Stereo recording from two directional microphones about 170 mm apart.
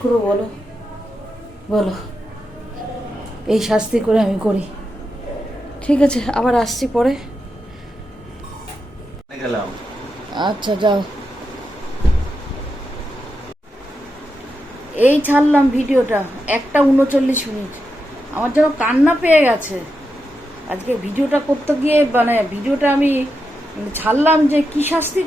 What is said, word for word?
করো বলো বলো, এই শাস্তি করে আমি করি। ঠিক আছে, আবার আসছি পরে। গেলাম। আচ্ছা যাও। এই ছাড়লাম ভিডিওটা, একটা উনচল্লিশ মিনিট, আমার যেন কান্না পেয়ে গেছে আজকে ভিডিওটা করতে গিয়ে। মানে ভিডিওটা আমি ছাড়লাম যে কি শাস্তি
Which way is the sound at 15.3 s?
10° right (ahead or behind).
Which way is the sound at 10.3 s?
25° right (ahead or behind).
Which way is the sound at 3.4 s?
Centre (ahead or behind).